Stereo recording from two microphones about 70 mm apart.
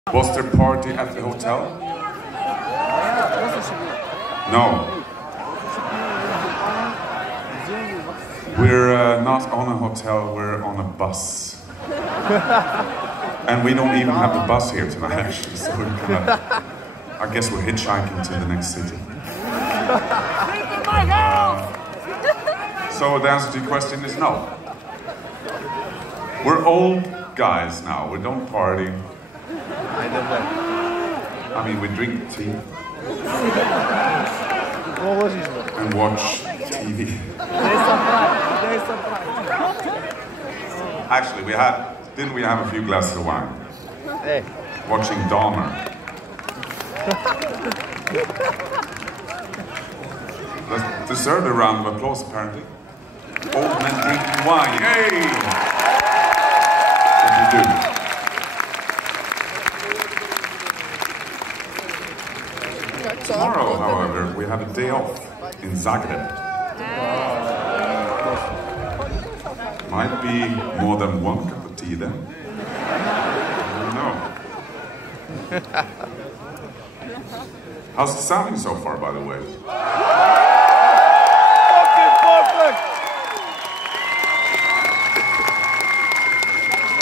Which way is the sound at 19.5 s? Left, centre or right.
Right.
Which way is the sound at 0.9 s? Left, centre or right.
Centre.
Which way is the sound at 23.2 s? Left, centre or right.
Centre.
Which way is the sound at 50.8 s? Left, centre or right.
Centre.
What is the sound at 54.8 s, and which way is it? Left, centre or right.
A man's voice, centre.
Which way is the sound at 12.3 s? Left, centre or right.
Right.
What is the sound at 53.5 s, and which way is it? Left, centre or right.
A man's voice, centre.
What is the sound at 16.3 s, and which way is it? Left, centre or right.
Speech, right.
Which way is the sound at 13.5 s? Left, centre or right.
Centre.